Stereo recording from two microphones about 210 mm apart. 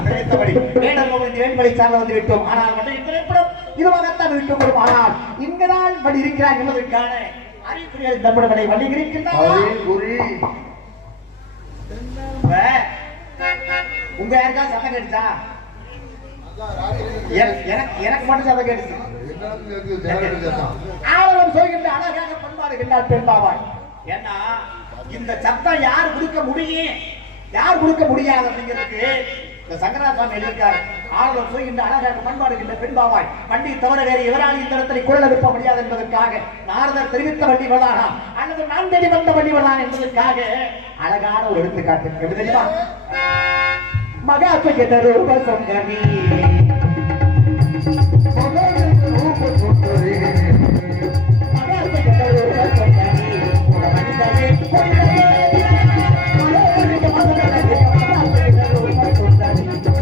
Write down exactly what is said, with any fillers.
வேண்மலை சார்ந்த வந்து விட்டோம். ஆனால் திரைப்படம் இதுவாகத்தான் இருக்கக்கூடும். ஆனால் இங்கதான் வழி இருக்கிறார் என்பதற்கான அறிகுறிகள் தமிழர்களை வழிகிருக்கின்றன. உங்க யாருக்கா சத்தம் கேட்டுச்சா? எனக்கு மட்டும் சத்தம் கேட்டுச்சு. ஆளுநர் சொல்கின்ற அழகாக பண்பாடுகின்றார் பெண்பாவாய். ஏன்னா இந்த சத்தம் யார் கொடுக்க முடியும், யார் கொடுக்க முடியாது அப்படிங்கிறதுக்கு இந்த சங்கராசாமி எழுதியிருக்கார். ஆளுநர் சொல்கின்ற அழகாக பண்பாடுகின்ற பெண்பாவாய் வண்டி தவிர வேறு எவரால் இந்த இடத்துல குரல் எழுப்ப முடியாது என்பதற்காக நாரதர் தெரிவித்த வண்டி வதானா அல்லது நான் தேடி வந்த வண்டி வதான் என்பதற்காக அழகான ஒரு எடுத்துக்காட்டு. எப்படி தெரியுமா? மகாத்ம ரூப சுந்தரி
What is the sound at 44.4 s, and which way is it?
A woman's voice, 50° right (ahead or behind).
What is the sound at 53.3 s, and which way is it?
Music, 50° right (ahead or behind).